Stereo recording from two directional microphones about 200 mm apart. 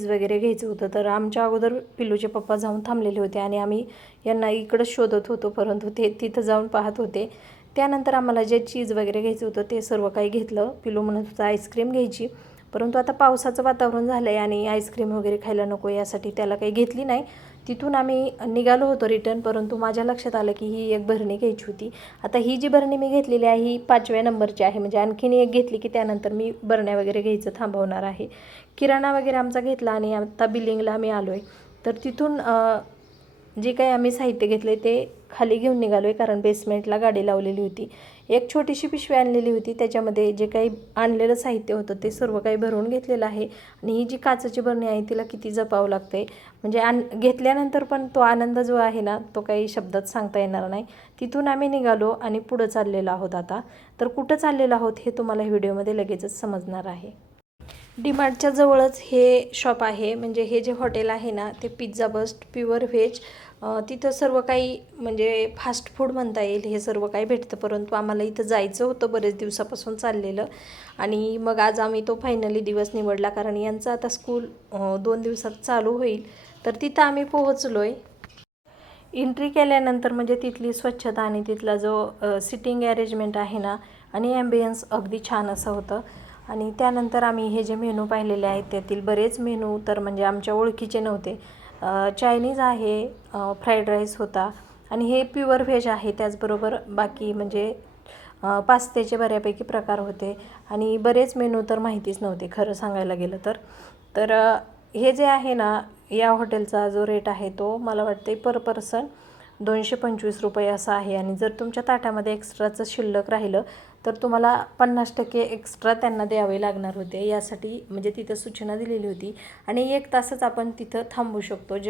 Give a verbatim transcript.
वगैरे घ्यायचं होतं, तर आमच्या अगोदर पिल्लूचे पप्पा जाऊन थांबलेले होते आणि आम्ही यांना इकडंच शोधत होतो, परंतु ते तिथं जाऊन पाहत होते. त्यानंतर आम्हाला जे चीज वगैरे घ्यायचं होतं ते सर्व काही घेतलं. पिल्लू म्हणत होतं आईस्क्रीम घ्यायची, परंतु आता पावसाचं वातावरण झालं आहे आणि आईस्क्रीम वगैरे खायला नको, यासाठी त्याला काही घेतली नाही. तिथून आम्ही निघालो होतो रिटर्न, परंतु माझ्या लक्षात आलं की ही एक भरणी घ्यायची होती. आता ही जी भरणी मी घेतलेली आहे ही पाचव्या नंबरची आहे, म्हणजे आणखीन एक घेतली की त्यानंतर मी भरण्या वगैरे घ्यायचं थांबवणार आहे. किराणा वगैरे आमचा घेतला आणि आता बिलिंगला आम्ही आलो आहे. तर तिथून जे काही आम्ही साहित्य घेतले ते खाली घेऊन निघालो आहे, कारण बेसमेंटला गाडी लावलेली होती. एक छोटीशी पिशवी आणलेली होती, त्याच्यामध्ये जे काही आणलेलं साहित्य होतं ते सर्व काही भरून घेतलेलं आहे. आणि ही जी काचेची बरणी आहे तिला किती जपावं लागते, म्हणजे आण घेतल्यानंतर पण तो आनंद जो आहे ना तो काही शब्दात सांगता येणार नाही. तिथून आम्ही निघालो आणि पुढं चाललेलो आहोत. आता तर कुठं चाललेलो आहोत हे तुम्हाला व्हिडिओमध्ये लगेचच समजणार आहे. डीमार्टच्या जवळच हे शॉप आहे, म्हणजे हे जे हॉटेल आहे ना ते पिझ्झा बस्ट प्युअर व्हेज. तिथं सर्व काही म्हणजे फास्ट फूड म्हणता येईल, हे सर्व काही भेटतं. परंतु आम्हाला इथं जायचं होतं, बरेच दिवसापासून चाललेलं, आणि मग आज आम्ही तो फायनली दिवस निवडला, कारण यांचं आता स्कूल दोन दिवसात चालू होईल. तर तिथं आम्ही पोहोचलो आहे. एंट्री केल्यानंतर म्हणजे तिथली स्वच्छता आणि तिथला जो सिटिंग अरेंजमेंट आहे ना आणि ॲम्बियन्स अगदी छान असं होतं. आणि त्यानंतर आम्ही हे जे मेनू पाहिलेले आहेत त्यातील बरेच मेनू तर म्हणजे आमच्या ओळखीचे नव्हते. चायनीज आहे, फ्राईड राईस होता आणि हे प्युअर व्हेज आहे. त्याचबरोबर बाकी म्हणजे पास्त्याचे बऱ्यापैकी प्रकार होते आणि बरेच मेनू तर माहितीच नव्हते खरं सांगायला गेलं तर. तर हे जे आहे ना या हॉटेलचा जो रेट आहे तो मला वाटते पर पर्सन दोनशे पंचवीस रुपये असा आहे. आणि जर तुमच्या ताटामध्ये एक्स्ट्राचं शिल्लक राहिलं तर तुम्हाला पन्नास टक्के एक्स्ट्रा त्यांना द्यावे लागणार होते. यासाठी म्हणजे तिथं सूचना दिलेली होती आणि एक तासच आपण तिथं थांबू शकतो. जे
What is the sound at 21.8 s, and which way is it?
A woman's voice, centre (ahead or behind).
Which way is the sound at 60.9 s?
Centre (ahead or behind).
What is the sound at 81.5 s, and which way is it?
A woman's voice, 5° left (ahead or behind).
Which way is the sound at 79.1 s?
Centre (ahead or behind).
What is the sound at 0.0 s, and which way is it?
A woman's voice, 5° left (ahead or behind).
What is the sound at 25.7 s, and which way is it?
A woman's voice, 5° left (ahead or behind).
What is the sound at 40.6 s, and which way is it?
A woman's voice, 5° left (ahead or behind).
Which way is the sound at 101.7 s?
10° left (ahead or behind).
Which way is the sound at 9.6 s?
10° left (ahead or behind).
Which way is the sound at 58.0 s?
Centre (ahead or behind).